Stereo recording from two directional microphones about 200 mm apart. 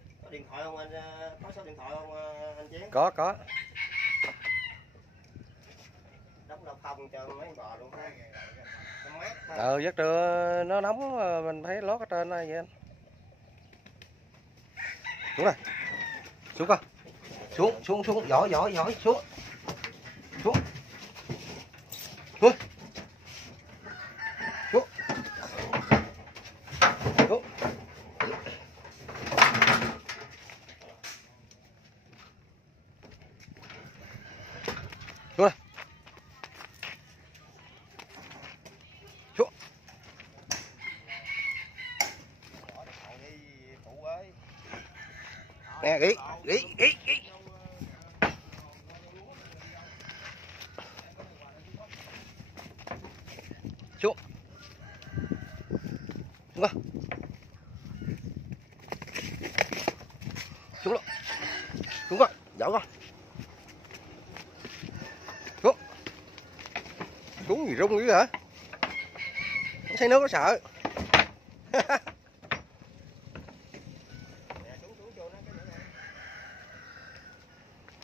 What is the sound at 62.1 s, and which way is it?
Speech, 10° left (ahead or behind).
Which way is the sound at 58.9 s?
45° right (ahead or behind).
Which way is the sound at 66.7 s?
Centre (ahead or behind).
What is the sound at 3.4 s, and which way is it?
Chicken, 45° left (ahead or behind).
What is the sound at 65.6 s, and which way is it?
Speech, 5° right (ahead or behind).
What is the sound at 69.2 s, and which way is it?
Chicken, 45° right (ahead or behind).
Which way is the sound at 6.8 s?
15° left (ahead or behind).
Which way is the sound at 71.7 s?
Centre (ahead or behind).